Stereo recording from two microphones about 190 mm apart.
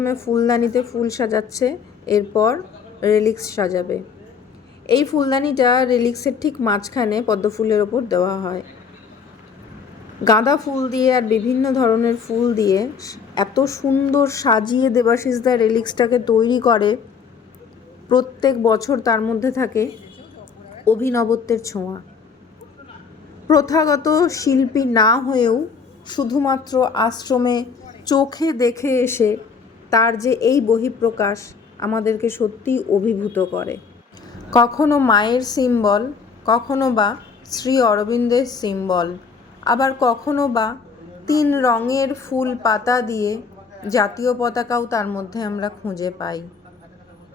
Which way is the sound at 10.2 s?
20° left (ahead or behind).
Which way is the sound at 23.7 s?
20° left (ahead or behind).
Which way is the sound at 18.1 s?
20° left (ahead or behind).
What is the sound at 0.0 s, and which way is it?
A woman's voice, 15° left (ahead or behind).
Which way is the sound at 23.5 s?
15° left (ahead or behind).